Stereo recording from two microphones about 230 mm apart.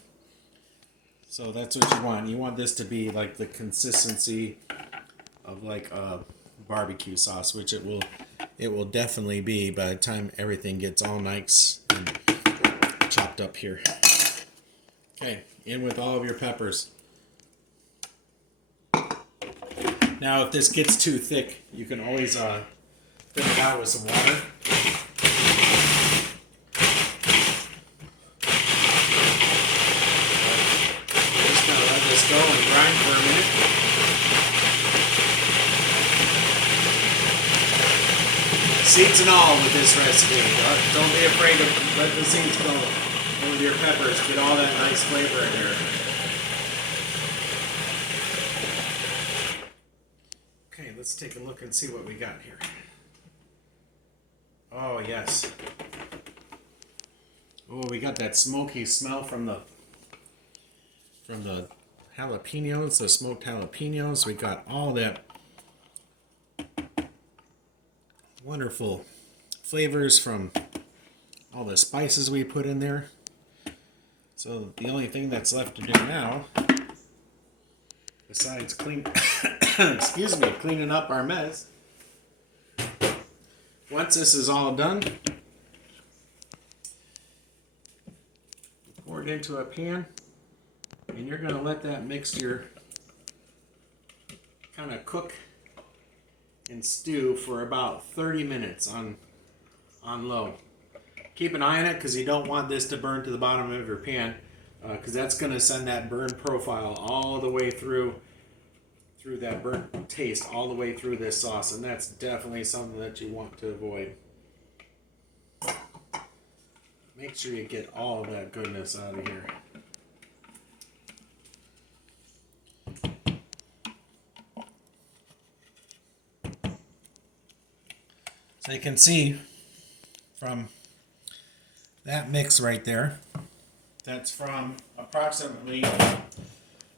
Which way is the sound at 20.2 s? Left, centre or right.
Right.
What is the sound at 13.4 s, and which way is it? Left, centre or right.
Speech, right.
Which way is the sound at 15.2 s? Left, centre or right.
Right.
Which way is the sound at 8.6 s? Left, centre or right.
Right.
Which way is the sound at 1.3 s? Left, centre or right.
Right.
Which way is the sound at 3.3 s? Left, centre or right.
Right.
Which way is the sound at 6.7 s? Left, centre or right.
Right.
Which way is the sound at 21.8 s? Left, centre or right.
Right.